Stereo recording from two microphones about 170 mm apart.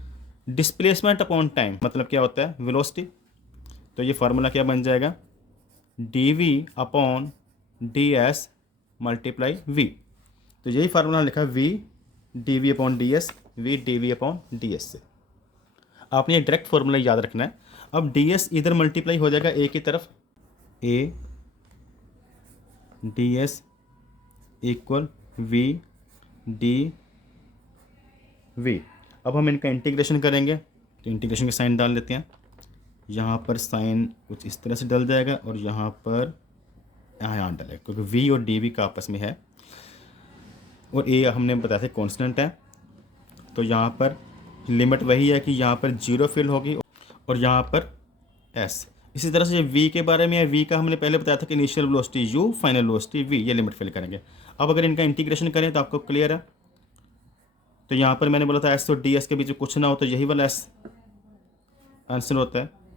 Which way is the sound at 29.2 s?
10° left (ahead or behind).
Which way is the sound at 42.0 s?
35° left (ahead or behind).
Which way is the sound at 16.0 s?
25° left (ahead or behind).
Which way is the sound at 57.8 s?
35° left (ahead or behind).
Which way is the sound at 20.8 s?
40° left (ahead or behind).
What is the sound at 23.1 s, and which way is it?
Speech, 40° left (ahead or behind).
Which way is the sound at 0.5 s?
35° left (ahead or behind).